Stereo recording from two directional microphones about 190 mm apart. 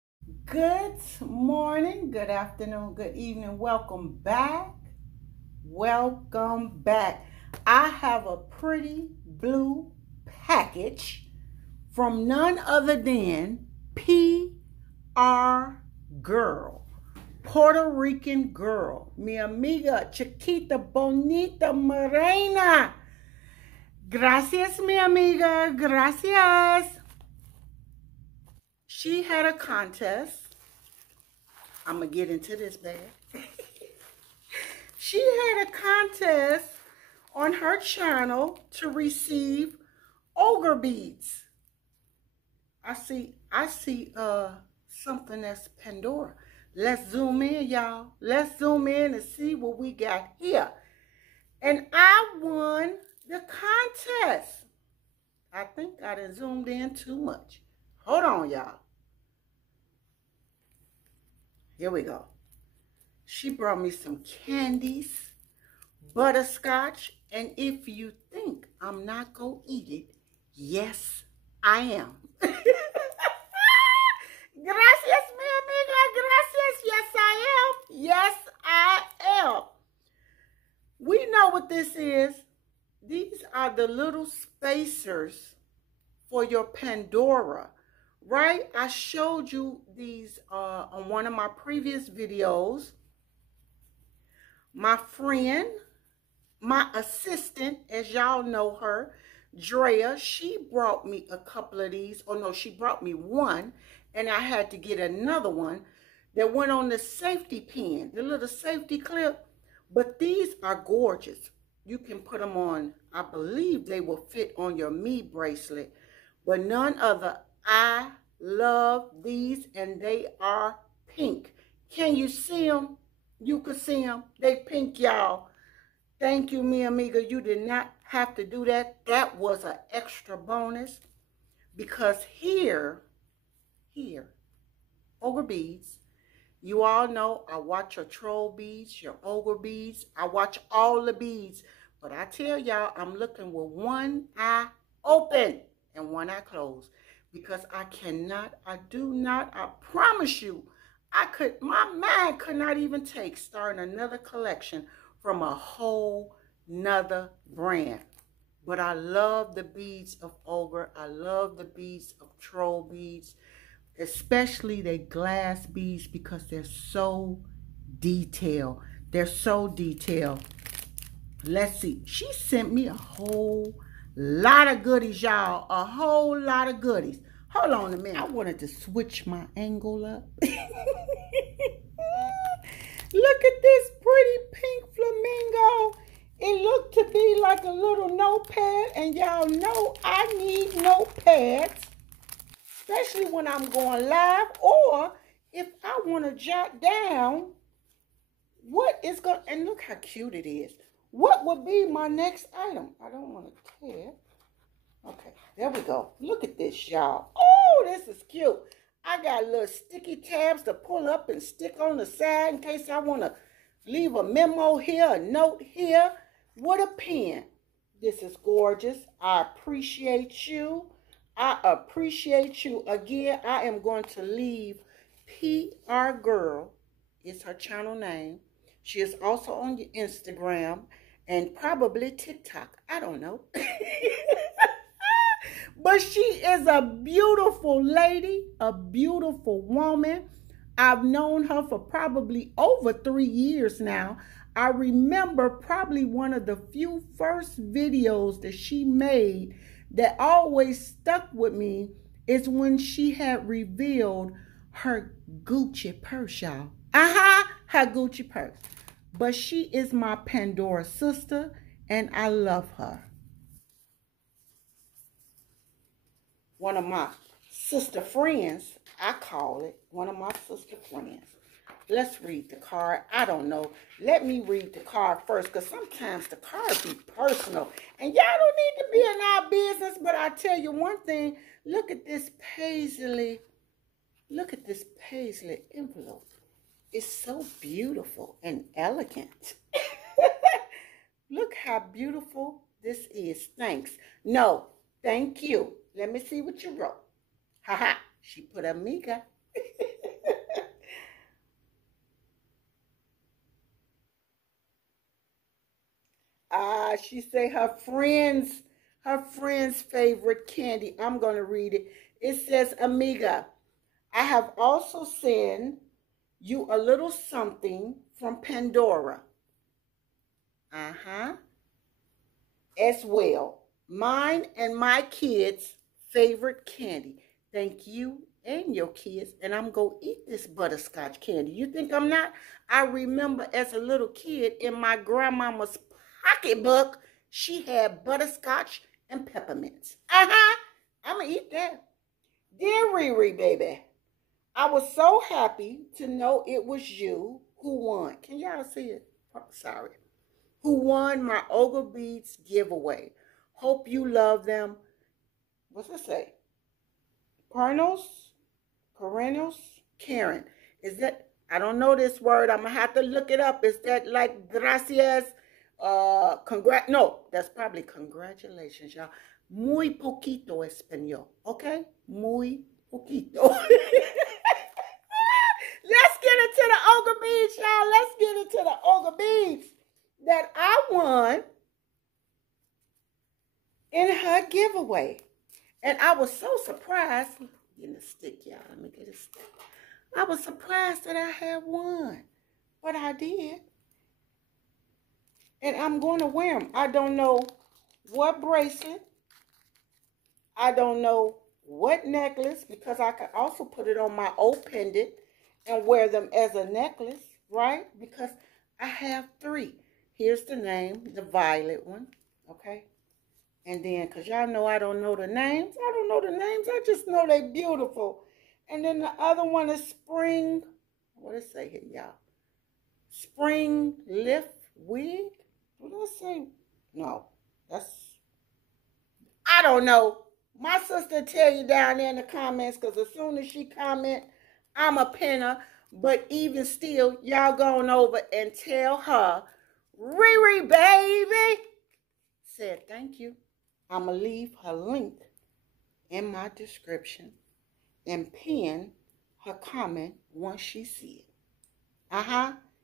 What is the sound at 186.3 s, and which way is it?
Speech, 10° left (ahead or behind).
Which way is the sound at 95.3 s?
10° right (ahead or behind).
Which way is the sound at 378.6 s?
20° left (ahead or behind).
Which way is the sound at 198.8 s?
10° left (ahead or behind).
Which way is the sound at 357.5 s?
10° left (ahead or behind).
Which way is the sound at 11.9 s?
5° right (ahead or behind).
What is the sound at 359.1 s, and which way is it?
A woman's voice, 5° left (ahead or behind).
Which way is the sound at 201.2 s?
10° left (ahead or behind).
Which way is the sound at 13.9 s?
15° right (ahead or behind).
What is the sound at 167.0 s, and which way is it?
A woman's voice, 10° right (ahead or behind).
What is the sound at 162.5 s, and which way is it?
A child's voice, 10° right (ahead or behind).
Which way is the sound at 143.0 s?
15° right (ahead or behind).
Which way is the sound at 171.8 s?
10° right (ahead or behind).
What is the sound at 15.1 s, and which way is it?
A woman's voice, centre (ahead or behind).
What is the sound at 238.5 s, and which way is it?
A woman's voice, centre (ahead or behind).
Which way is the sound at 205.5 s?
20° left (ahead or behind).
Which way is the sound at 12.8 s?
20° right (ahead or behind).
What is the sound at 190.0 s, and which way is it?
Child singing, 5° left (ahead or behind).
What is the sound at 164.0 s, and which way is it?
A child's voice, 10° right (ahead or behind).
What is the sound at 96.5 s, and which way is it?
Speech, 10° right (ahead or behind).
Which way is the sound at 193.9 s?
Centre (ahead or behind).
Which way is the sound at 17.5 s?
10° right (ahead or behind).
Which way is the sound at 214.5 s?
Centre (ahead or behind).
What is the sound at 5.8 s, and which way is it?
A woman's voice, 10° right (ahead or behind).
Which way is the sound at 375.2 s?
Centre (ahead or behind).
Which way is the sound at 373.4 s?
10° right (ahead or behind).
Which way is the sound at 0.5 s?
5° right (ahead or behind).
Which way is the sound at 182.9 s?
Centre (ahead or behind).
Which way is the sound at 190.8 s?
10° left (ahead or behind).